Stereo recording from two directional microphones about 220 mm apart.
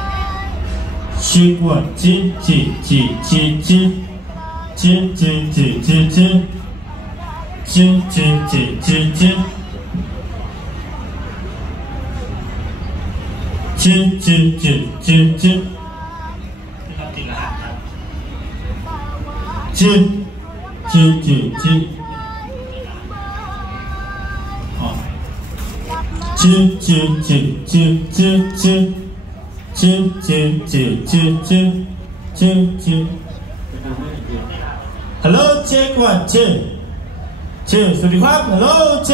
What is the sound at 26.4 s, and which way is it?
Music, 45° right (ahead or behind).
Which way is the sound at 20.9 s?
45° right (ahead or behind).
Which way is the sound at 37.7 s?
45° right (ahead or behind).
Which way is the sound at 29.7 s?
45° right (ahead or behind).